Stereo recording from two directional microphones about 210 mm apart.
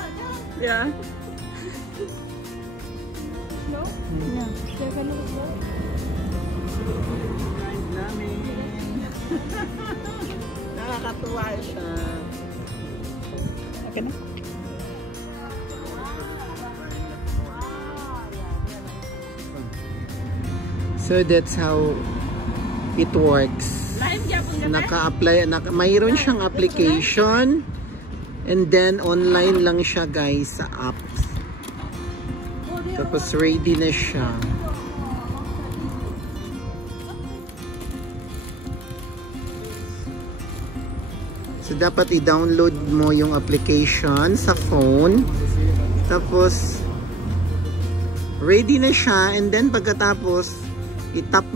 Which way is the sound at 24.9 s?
10° left (ahead or behind).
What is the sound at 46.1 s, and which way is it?
Speech, 15° left (ahead or behind).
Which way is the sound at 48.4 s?
10° left (ahead or behind).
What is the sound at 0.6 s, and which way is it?
Speech, 15° left (ahead or behind).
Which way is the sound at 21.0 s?
10° left (ahead or behind).